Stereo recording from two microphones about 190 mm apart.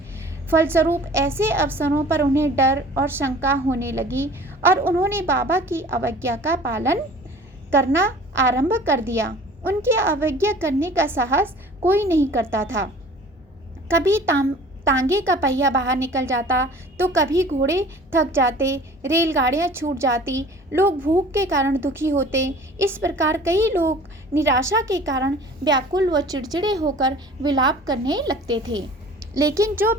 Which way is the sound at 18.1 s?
15° right (ahead or behind).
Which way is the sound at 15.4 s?
90° right.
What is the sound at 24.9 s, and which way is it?
A woman's voice, 80° right.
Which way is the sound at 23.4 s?
15° right (ahead or behind).